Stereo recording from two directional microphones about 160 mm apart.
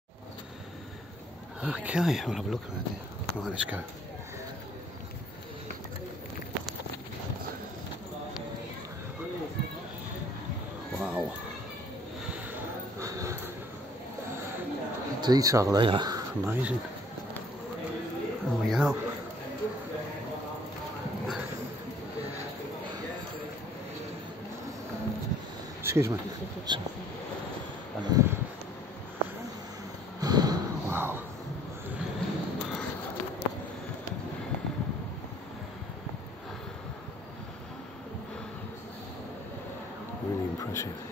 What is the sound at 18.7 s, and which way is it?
Speech, centre (ahead or behind).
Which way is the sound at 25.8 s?
15° right (ahead or behind).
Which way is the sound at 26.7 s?
25° right (ahead or behind).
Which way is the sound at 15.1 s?
25° right (ahead or behind).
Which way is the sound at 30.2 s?
25° right (ahead or behind).